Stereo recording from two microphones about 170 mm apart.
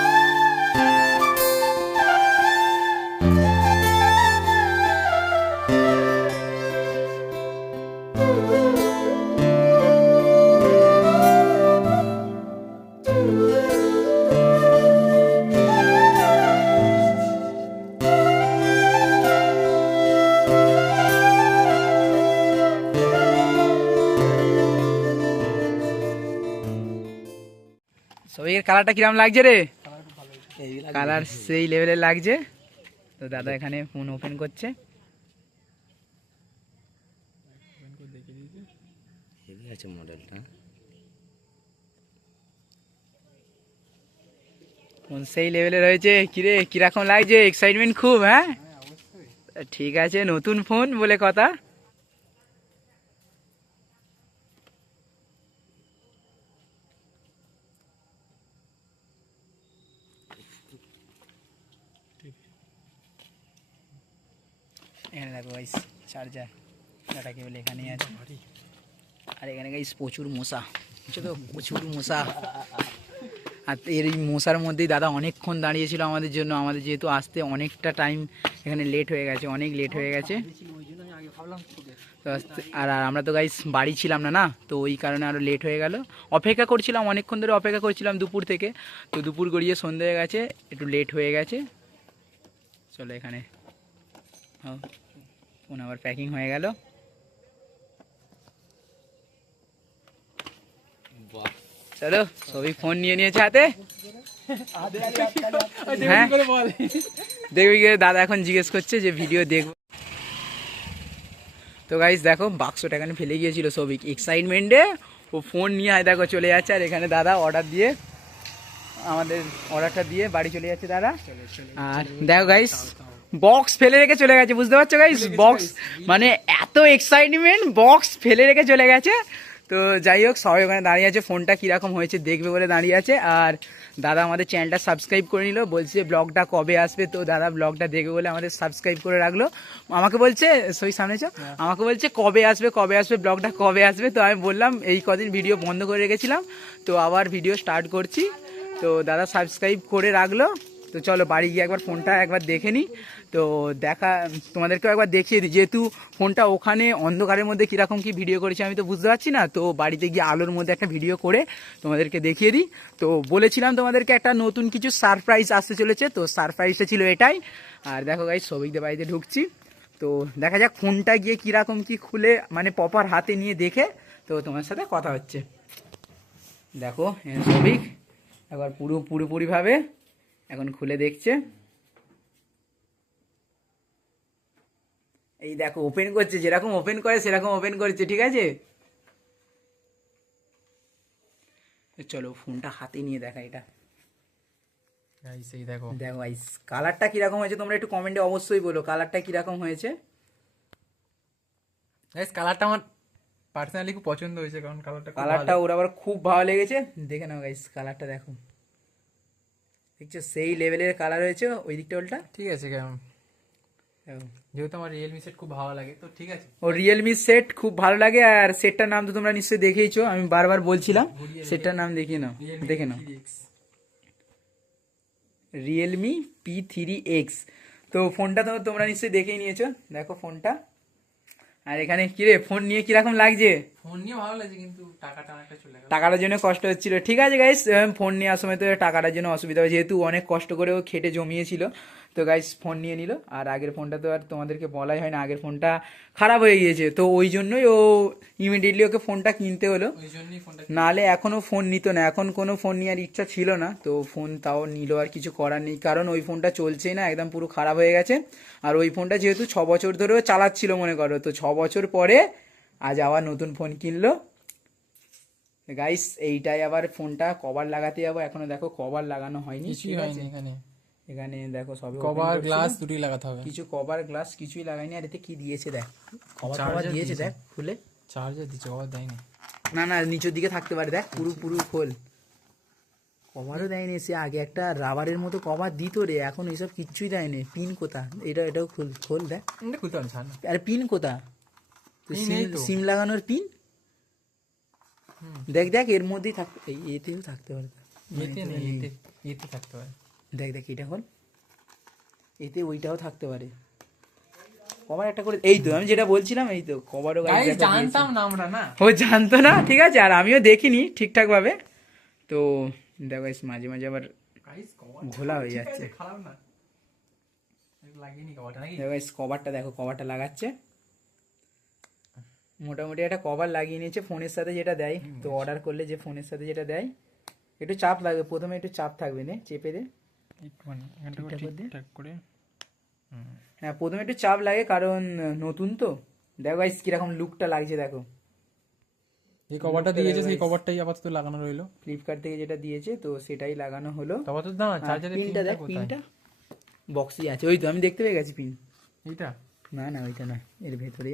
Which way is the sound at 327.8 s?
10° left (ahead or behind).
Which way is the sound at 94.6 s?
10° left (ahead or behind).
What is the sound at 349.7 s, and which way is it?
Speech, 20° left (ahead or behind).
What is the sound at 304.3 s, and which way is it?
Shuffling cards, 5° right (ahead or behind).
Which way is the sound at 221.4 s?
25° left (ahead or behind).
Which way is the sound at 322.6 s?
Centre (ahead or behind).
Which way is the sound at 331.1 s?
Centre (ahead or behind).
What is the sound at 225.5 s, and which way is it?
Speech, 5° left (ahead or behind).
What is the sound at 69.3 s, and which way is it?
Speech, 15° left (ahead or behind).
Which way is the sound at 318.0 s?
5° right (ahead or behind).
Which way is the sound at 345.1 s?
25° left (ahead or behind).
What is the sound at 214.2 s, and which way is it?
Speech, 10° right (ahead or behind).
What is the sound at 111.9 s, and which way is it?
A man's voice, 10° left (ahead or behind).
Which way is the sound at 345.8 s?
40° left (ahead or behind).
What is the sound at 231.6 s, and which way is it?
Speech, 5° left (ahead or behind).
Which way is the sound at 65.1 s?
10° left (ahead or behind).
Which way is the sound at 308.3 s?
10° right (ahead or behind).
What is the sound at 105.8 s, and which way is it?
A man's voice, 5° left (ahead or behind).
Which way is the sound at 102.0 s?
Centre (ahead or behind).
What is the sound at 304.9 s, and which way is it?
Speech, 10° left (ahead or behind).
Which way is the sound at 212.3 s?
20° right (ahead or behind).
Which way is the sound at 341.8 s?
10° left (ahead or behind).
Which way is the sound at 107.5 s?
10° left (ahead or behind).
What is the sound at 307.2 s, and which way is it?
A woman's voice, 35° right (ahead or behind).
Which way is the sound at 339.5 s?
35° right (ahead or behind).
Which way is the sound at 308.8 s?
5° left (ahead or behind).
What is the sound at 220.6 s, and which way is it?
Speech, 35° left (ahead or behind).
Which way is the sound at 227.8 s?
15° left (ahead or behind).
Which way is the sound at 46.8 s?
5° left (ahead or behind).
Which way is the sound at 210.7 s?
Centre (ahead or behind).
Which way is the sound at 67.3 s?
5° left (ahead or behind).